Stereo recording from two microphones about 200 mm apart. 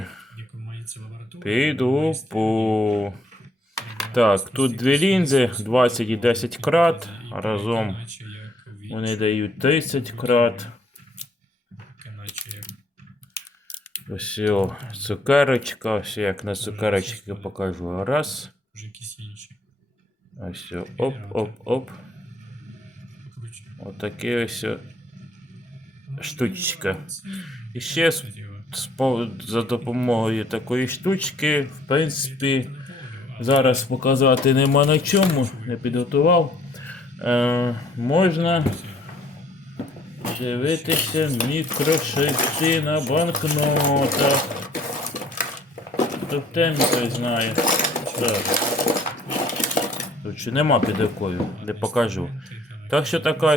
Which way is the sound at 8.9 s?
30° left (ahead or behind).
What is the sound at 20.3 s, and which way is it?
Speech, centre (ahead or behind).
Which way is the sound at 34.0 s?
45° left (ahead or behind).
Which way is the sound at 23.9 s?
Centre (ahead or behind).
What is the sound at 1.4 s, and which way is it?
Speech, centre (ahead or behind).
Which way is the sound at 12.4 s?
40° left (ahead or behind).